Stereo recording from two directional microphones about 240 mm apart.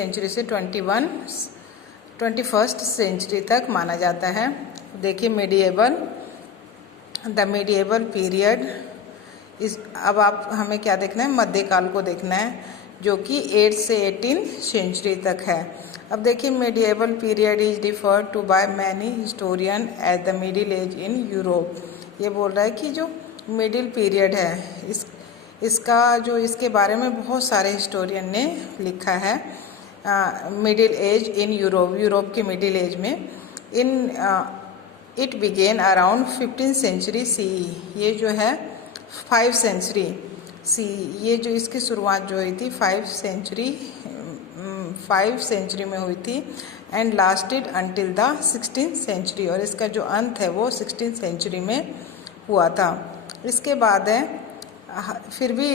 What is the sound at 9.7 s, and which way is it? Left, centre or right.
A woman's voice, centre.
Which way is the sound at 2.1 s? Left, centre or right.
Centre.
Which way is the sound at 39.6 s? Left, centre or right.
Centre.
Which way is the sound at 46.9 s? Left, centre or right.
Centre.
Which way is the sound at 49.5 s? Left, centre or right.
Centre.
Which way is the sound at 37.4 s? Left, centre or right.
Centre.